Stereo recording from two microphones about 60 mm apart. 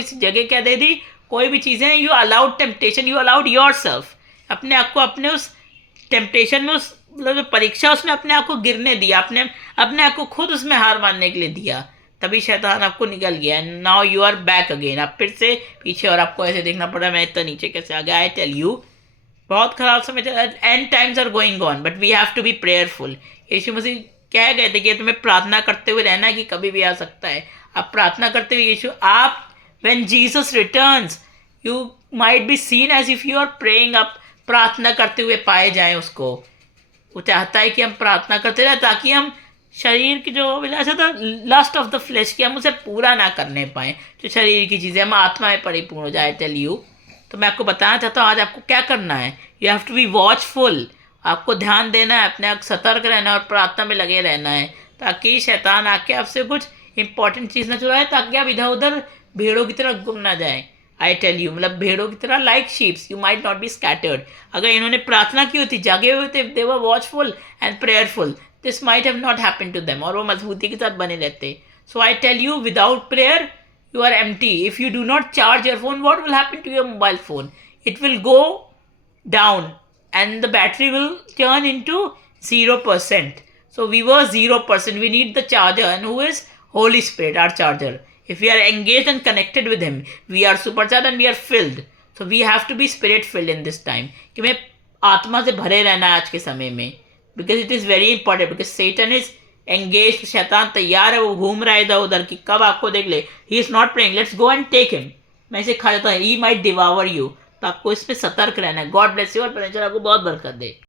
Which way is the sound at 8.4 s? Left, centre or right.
Right.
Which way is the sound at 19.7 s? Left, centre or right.
Right.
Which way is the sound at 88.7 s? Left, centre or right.
Right.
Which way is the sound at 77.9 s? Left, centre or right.
Right.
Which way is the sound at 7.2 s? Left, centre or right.
Right.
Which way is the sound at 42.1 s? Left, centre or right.
Right.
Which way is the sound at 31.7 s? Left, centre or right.
Right.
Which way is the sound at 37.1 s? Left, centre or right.
Right.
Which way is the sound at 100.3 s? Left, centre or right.
Right.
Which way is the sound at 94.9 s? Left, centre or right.
Right.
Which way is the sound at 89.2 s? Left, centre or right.
Right.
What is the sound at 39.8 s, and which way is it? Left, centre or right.
A woman's voice, right.